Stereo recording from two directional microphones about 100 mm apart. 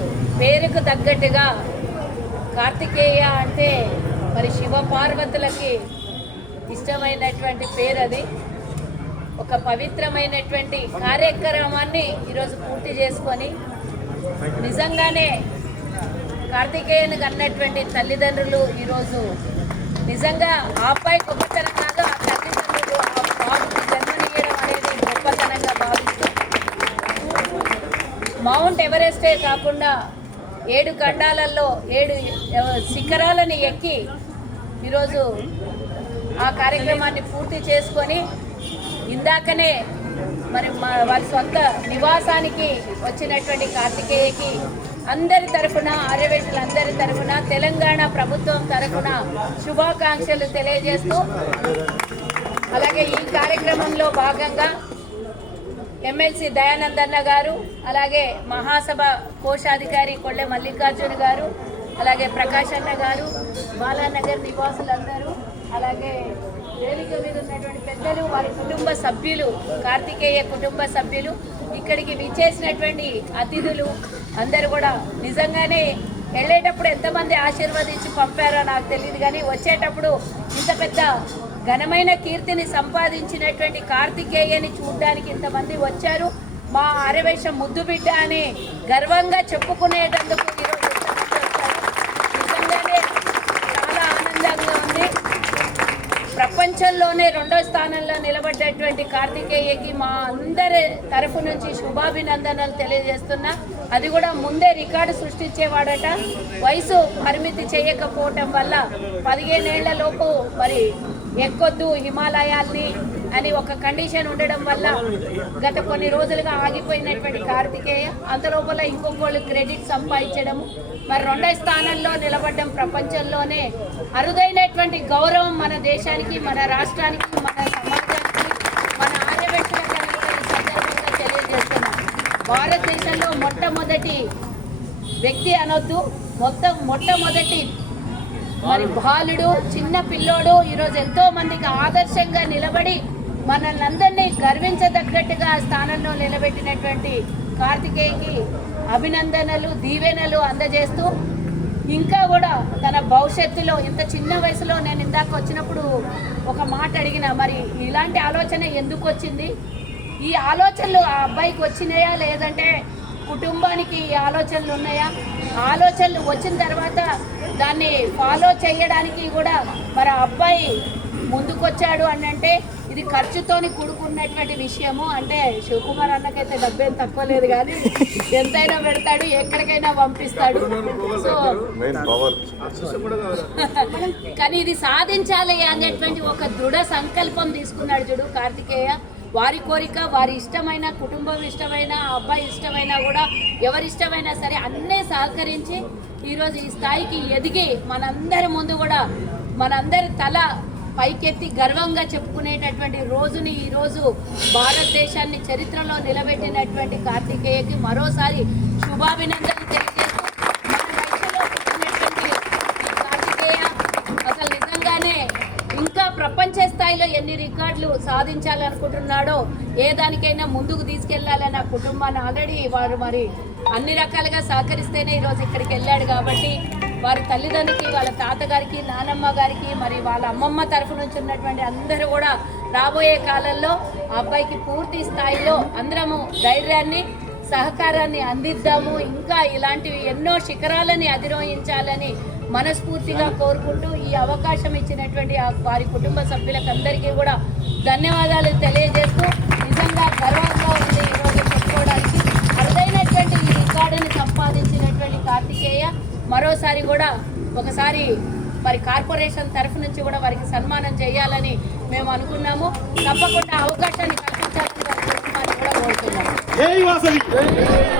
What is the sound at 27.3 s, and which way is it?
Applause, 5° left (ahead or behind).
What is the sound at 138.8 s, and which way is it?
A woman's voice, 35° right (ahead or behind).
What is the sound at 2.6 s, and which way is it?
Speech, 30° right (ahead or behind).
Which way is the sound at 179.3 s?
35° right (ahead or behind).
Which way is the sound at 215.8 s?
35° right (ahead or behind).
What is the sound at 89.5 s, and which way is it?
A woman's voice, 25° right (ahead or behind).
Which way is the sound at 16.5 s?
30° right (ahead or behind).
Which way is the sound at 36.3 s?
25° right (ahead or behind).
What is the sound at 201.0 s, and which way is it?
A woman's voice, 40° right (ahead or behind).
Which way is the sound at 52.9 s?
25° right (ahead or behind).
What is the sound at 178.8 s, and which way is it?
Music, 35° right (ahead or behind).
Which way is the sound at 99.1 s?
25° right (ahead or behind).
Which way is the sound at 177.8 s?
10° right (ahead or behind).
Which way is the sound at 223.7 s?
35° right (ahead or behind).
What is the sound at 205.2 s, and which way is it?
A woman's voice, 35° right (ahead or behind).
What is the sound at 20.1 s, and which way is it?
A woman's voice, 30° right (ahead or behind).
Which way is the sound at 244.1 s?
35° right (ahead or behind).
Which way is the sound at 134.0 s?
35° right (ahead or behind).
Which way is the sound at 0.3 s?
30° right (ahead or behind).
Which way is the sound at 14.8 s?
30° right (ahead or behind).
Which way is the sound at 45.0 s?
30° right (ahead or behind).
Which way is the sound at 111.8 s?
25° right (ahead or behind).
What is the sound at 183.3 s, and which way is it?
A woman's voice, 35° right (ahead or behind).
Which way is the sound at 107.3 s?
30° right (ahead or behind).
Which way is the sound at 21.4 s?
30° right (ahead or behind).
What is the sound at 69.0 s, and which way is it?
A woman's voice, 25° right (ahead or behind).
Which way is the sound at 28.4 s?
35° right (ahead or behind).